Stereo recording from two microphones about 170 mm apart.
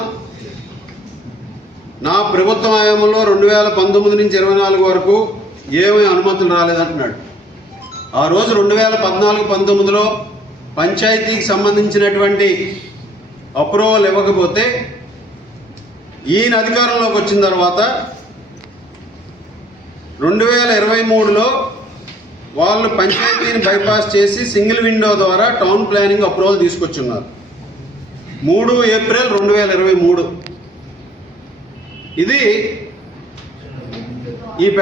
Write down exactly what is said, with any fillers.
నా ప్రభుత్వ హయాంలో రెండు వేల పంతొమ్మిది నుంచి ఇరవై నాలుగు వరకు ఏమీ అనుమతులు రాలేదంటున్నాడు. ఆ రోజు రెండు వేల పద్నాలుగు పంతొమ్మిదిలో పంచాయతీకి సంబంధించినటువంటి అప్రూవల్ ఇవ్వకపోతే ఈయన అధికారంలోకి వచ్చిన తర్వాత రెండు వేల ఇరవై మూడులో వాళ్ళు పంచాయతీని బైపాస్ చేసి సింగిల్ విండో ద్వారా టౌన్ ప్లానింగ్ అప్రూవల్ తీసుకొచ్చున్నారు. మూడు ఏప్రిల్ రెండు వేల ఇరవై మూడు ఇది ఈ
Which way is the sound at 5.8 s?
30° left (ahead or behind).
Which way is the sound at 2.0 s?
30° left (ahead or behind).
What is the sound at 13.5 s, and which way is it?
A man's voice, 25° left (ahead or behind).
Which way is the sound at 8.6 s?
30° left (ahead or behind).